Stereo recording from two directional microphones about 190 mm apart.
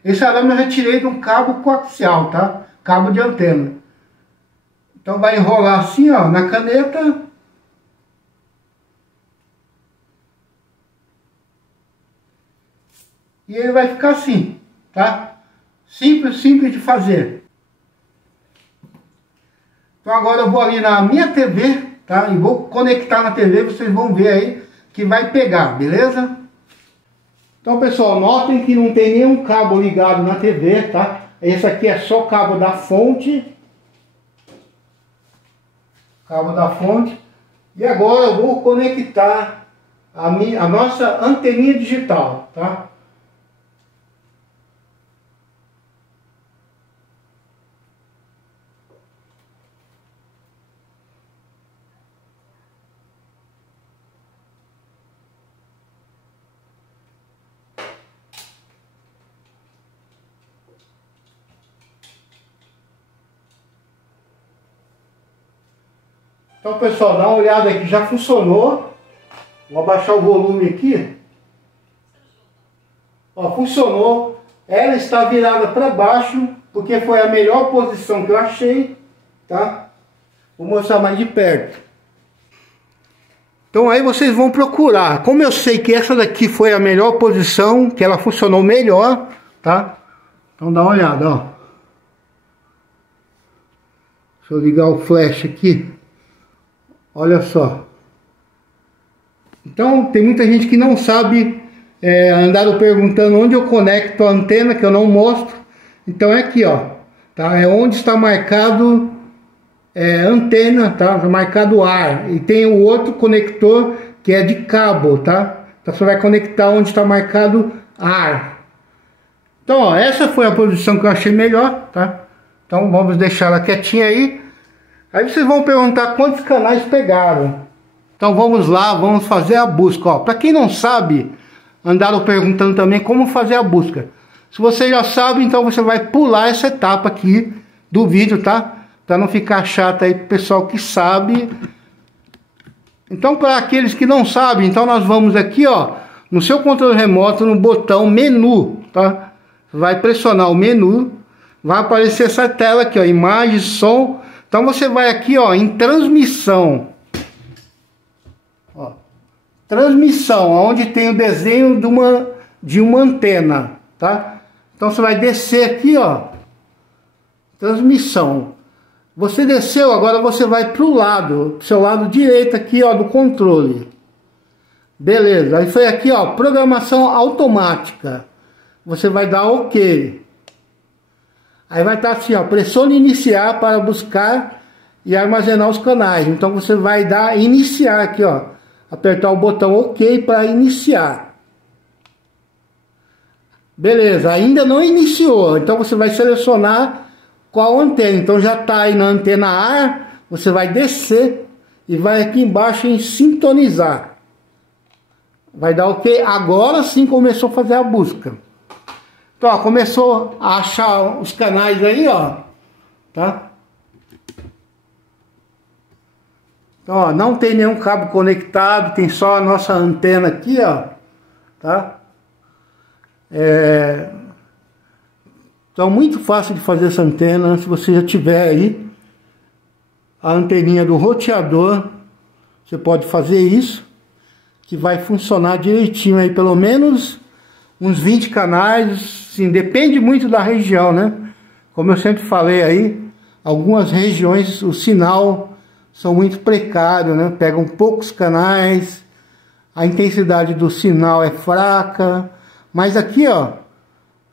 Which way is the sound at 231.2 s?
30° left (ahead or behind).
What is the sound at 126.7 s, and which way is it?
Speech, 20° left (ahead or behind).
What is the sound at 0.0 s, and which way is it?
A man's voice, 5° right (ahead or behind).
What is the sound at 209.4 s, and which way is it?
A man's voice, 15° left (ahead or behind).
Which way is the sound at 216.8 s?
20° left (ahead or behind).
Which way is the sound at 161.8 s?
15° left (ahead or behind).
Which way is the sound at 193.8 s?
25° left (ahead or behind).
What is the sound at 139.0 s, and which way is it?
Speech, centre (ahead or behind).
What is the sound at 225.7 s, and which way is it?
Speech, 25° left (ahead or behind).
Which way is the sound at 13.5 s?
Centre (ahead or behind).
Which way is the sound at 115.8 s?
20° left (ahead or behind).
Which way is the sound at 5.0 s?
Centre (ahead or behind).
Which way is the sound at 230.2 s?
35° left (ahead or behind).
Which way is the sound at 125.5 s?
10° right (ahead or behind).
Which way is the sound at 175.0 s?
20° left (ahead or behind).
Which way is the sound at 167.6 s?
20° left (ahead or behind).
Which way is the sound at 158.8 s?
15° left (ahead or behind).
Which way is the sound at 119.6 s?
15° left (ahead or behind).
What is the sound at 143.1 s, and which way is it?
Speech, 5° left (ahead or behind).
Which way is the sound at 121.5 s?
10° right (ahead or behind).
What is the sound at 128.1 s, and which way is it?
A man's voice, centre (ahead or behind).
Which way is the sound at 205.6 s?
25° left (ahead or behind).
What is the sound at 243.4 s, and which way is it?
Speech, 25° left (ahead or behind).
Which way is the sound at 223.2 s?
20° left (ahead or behind).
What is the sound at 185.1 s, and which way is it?
Speech, 25° left (ahead or behind).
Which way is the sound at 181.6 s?
25° left (ahead or behind).